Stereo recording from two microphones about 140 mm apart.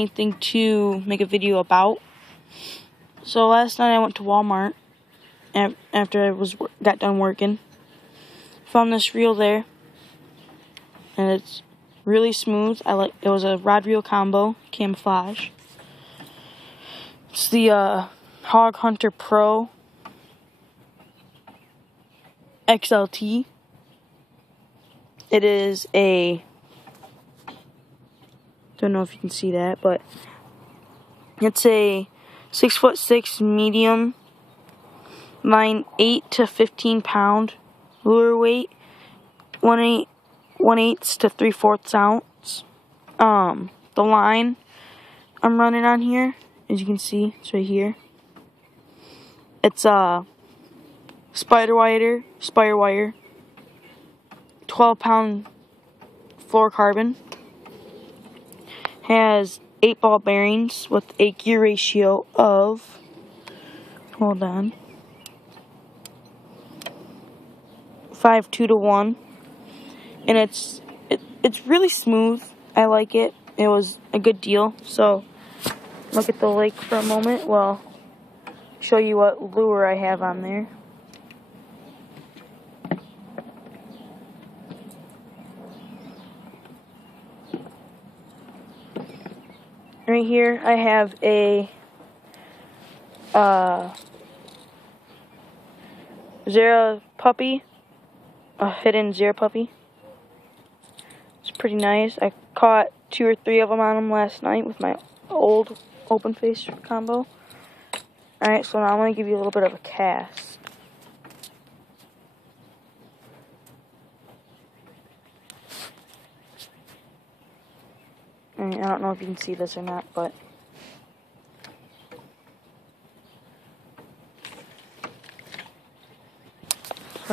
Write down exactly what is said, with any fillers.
anything to make a video about. So last night I went to Walmart after I was got done working. Found this reel there, and it's really smooth. I like it was a rod reel combo camouflage. It's the uh, Hog Hunter Pro X L T. It is a, don't know if you can see that, but it's a six foot six medium line, eight to fifteen pound lure weight, one eight one eighths to three fourths ounce. Um, the line I'm running on here, as you can see, it's right here. It's a uh, spider wire, spider wire, twelve pound fluorocarbon. Has eight ball bearings with a gear ratio of, hold on, five two to one, and it's it, it's really smooth. I like it. It was a good deal. So look at the lake for a moment. Well, show you what lure I have on there. Right here I have a uh, Zara puppy, a hidden Zara puppy. It's pretty nice. I caught two or three of them on them last night with my old open face combo. Alright, so now I'm going to give you a little bit of a cast. I don't know if you can see this or not, but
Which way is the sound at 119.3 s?
20° right (ahead or behind).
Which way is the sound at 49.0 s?
Centre (ahead or behind).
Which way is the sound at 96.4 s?
10° right (ahead or behind).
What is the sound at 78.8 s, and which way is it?
A woman's voice, 20° right (ahead or behind).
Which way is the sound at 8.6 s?
Centre (ahead or behind).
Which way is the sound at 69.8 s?
Centre (ahead or behind).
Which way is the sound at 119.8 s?
5° right (ahead or behind).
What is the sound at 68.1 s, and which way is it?
Speech, centre (ahead or behind).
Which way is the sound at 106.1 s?
5° right (ahead or behind).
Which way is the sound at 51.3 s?
Centre (ahead or behind).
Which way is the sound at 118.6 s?
Centre (ahead or behind).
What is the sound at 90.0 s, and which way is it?
Speech, 5° right (ahead or behind).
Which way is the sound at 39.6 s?
Centre (ahead or behind).